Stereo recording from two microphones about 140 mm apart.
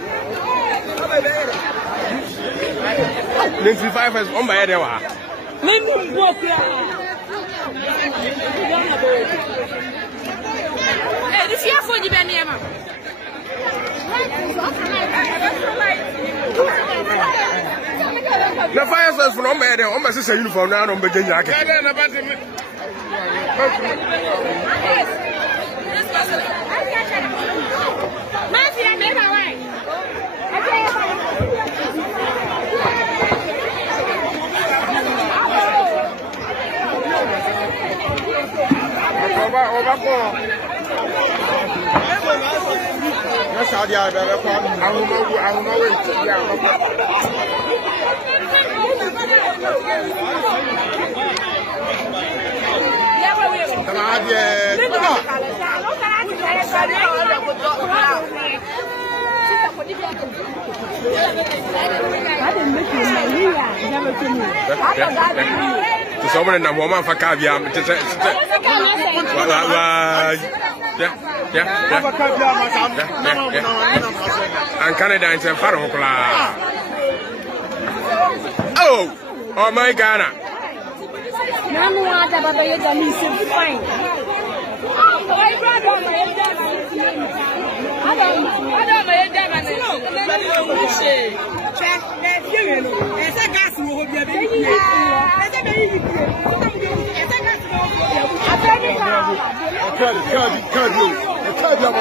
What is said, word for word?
ninety-five is on by the way. Many walk Hey, this here for you, Benjamin. The fire says from my there, on my sister uniform now on Virginia. Over, over, go. That's how they are. I will not go. I will not wait. Come on, yeah. Someone in a woman for caviar. Yeah, yeah, yeah. And Canada is a Pharaoh. Oh, oh my Ghana.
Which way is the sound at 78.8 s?
Centre (ahead or behind).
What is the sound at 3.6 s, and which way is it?
A man's voice, 10° left (ahead or behind).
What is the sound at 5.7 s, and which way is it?
Speech, 40° right (ahead or behind).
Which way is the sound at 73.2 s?
Centre (ahead or behind).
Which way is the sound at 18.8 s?
15° left (ahead or behind).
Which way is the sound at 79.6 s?
Centre (ahead or behind).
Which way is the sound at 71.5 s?
Centre (ahead or behind).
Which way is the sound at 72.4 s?
20° left (ahead or behind).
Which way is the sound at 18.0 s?
35° right (ahead or behind).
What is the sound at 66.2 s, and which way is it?
A man's voice, centre (ahead or behind).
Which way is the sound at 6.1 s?
55° right (ahead or behind).